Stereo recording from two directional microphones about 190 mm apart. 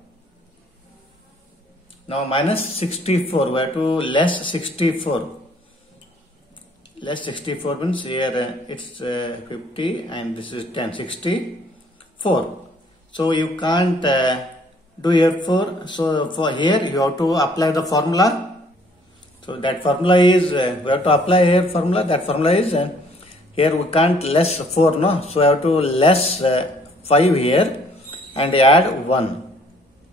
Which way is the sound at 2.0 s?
30° left (ahead or behind).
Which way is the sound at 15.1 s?
25° left (ahead or behind).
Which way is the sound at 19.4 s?
25° left (ahead or behind).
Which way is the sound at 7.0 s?
25° left (ahead or behind).